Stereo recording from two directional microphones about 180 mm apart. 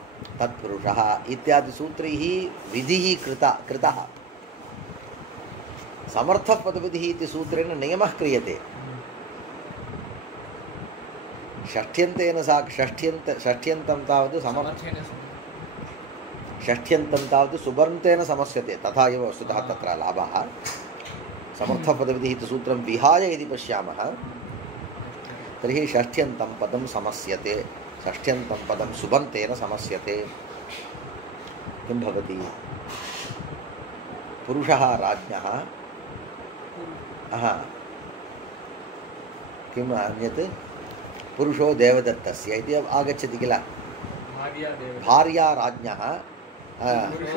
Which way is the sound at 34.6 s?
45° right (ahead or behind).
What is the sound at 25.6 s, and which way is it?
Speech, 50° right (ahead or behind).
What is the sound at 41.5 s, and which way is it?
Speech, 50° right (ahead or behind).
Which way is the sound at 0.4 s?
45° right (ahead or behind).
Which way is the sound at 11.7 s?
45° right (ahead or behind).